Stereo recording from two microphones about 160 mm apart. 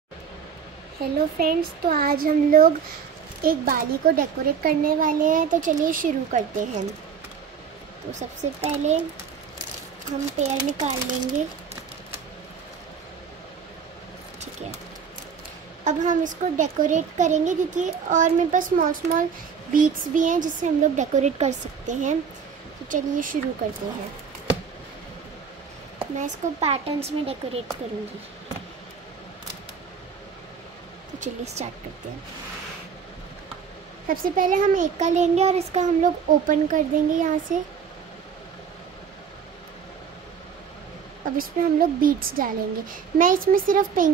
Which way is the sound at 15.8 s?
50° right (ahead or behind).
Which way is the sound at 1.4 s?
70° right (ahead or behind).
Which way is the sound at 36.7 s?
55° right (ahead or behind).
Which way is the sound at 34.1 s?
60° right (ahead or behind).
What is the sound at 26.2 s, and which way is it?
Speech, 40° right (ahead or behind).